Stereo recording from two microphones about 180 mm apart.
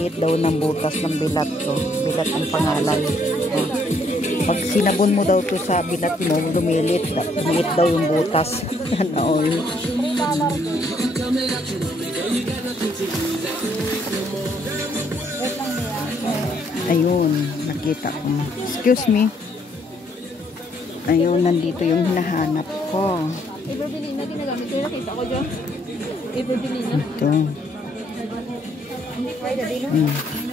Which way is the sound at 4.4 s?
45° left (ahead or behind).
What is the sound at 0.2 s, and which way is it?
Speech, 35° left (ahead or behind).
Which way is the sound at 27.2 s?
40° left (ahead or behind).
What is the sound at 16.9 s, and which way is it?
Speech, 50° left (ahead or behind).